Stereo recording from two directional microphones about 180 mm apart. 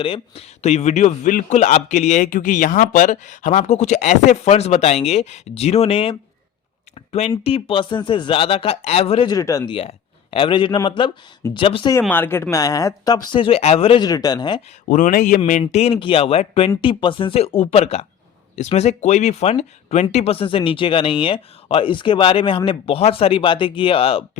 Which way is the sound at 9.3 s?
20° left (ahead or behind).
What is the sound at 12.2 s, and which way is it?
Speech, 15° left (ahead or behind).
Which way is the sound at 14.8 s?
50° left (ahead or behind).